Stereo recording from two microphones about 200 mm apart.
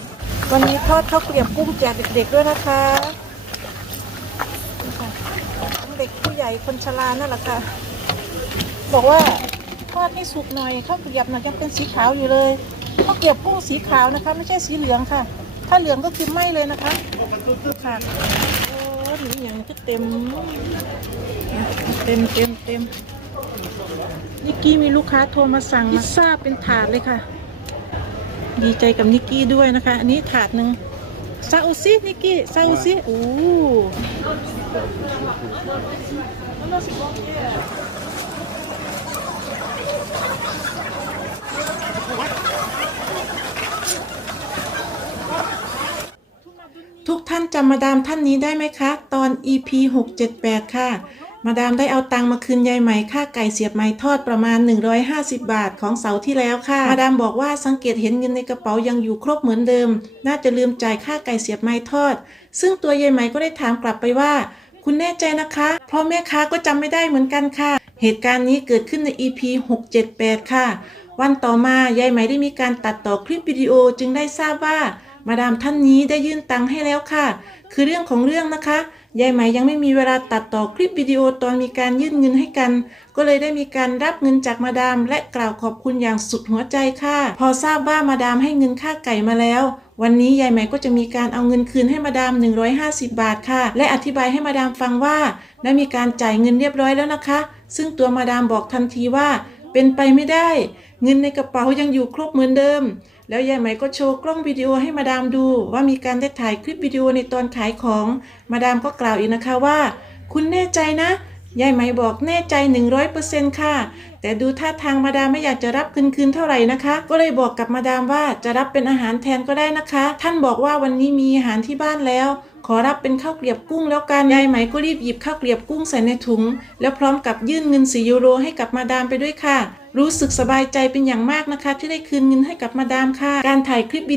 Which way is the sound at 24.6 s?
55° right (ahead or behind).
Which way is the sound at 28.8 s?
50° right (ahead or behind).